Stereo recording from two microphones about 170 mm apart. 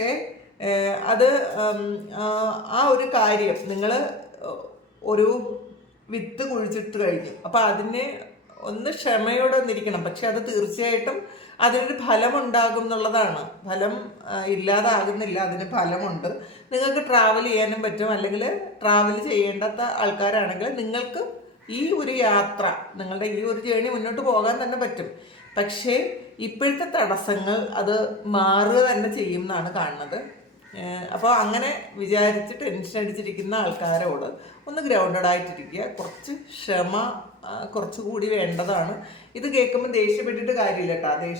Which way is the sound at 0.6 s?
35° left (ahead or behind).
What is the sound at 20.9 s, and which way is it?
Speech, 35° left (ahead or behind).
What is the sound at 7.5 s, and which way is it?
A woman's voice, 35° left (ahead or behind).